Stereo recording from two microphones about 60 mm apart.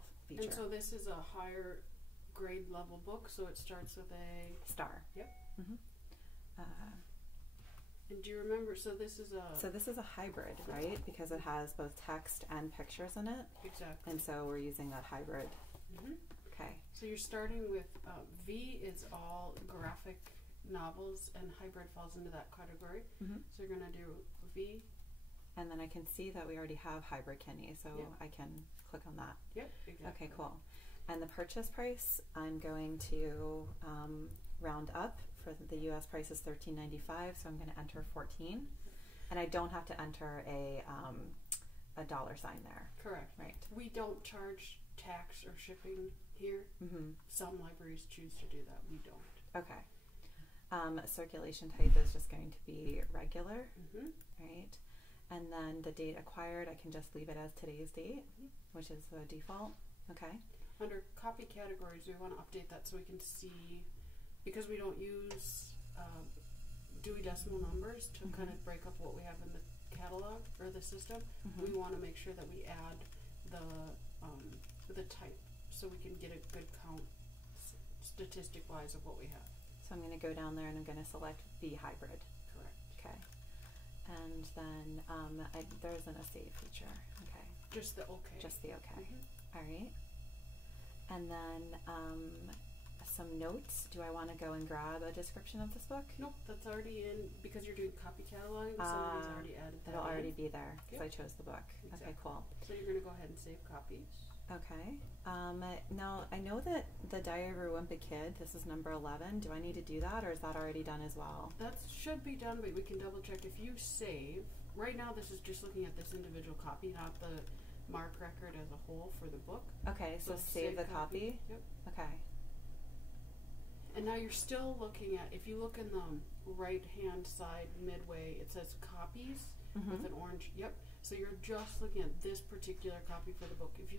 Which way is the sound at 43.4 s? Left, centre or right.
Centre.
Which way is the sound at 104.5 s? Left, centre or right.
Left.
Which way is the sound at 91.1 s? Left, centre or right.
Left.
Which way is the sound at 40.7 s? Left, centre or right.
Left.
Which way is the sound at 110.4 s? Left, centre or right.
Left.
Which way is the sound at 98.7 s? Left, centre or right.
Left.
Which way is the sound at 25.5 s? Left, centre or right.
Left.